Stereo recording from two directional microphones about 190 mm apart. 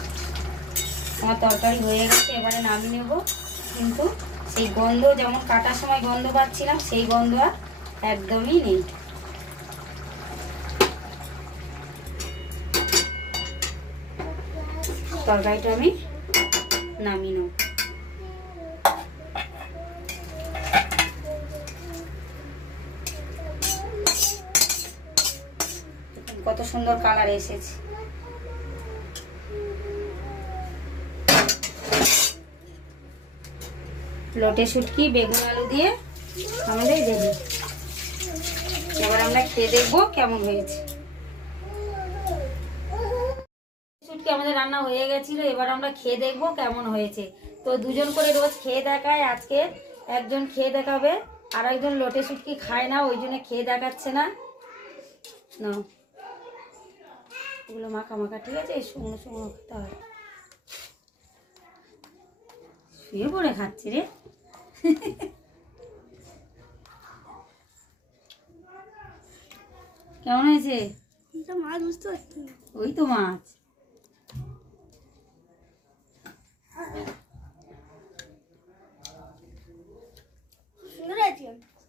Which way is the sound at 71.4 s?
25° right (ahead or behind).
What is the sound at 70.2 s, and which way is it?
Speech, 15° left (ahead or behind).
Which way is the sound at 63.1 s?
15° left (ahead or behind).